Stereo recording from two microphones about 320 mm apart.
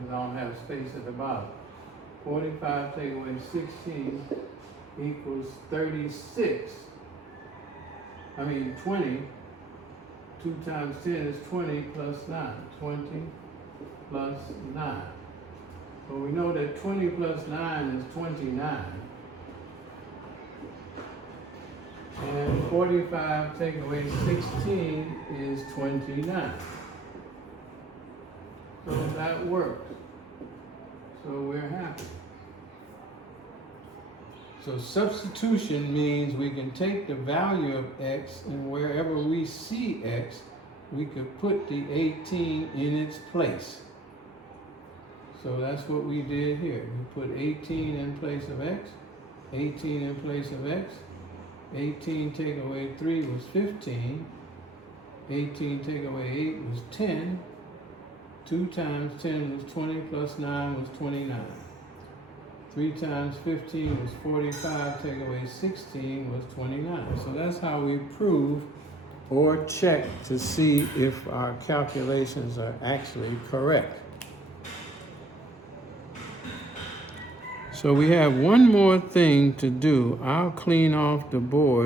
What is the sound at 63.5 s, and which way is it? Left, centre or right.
Speech, centre.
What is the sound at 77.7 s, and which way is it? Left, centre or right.
Speech, centre.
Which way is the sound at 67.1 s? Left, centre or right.
Centre.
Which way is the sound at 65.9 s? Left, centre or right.
Centre.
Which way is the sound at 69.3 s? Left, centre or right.
Centre.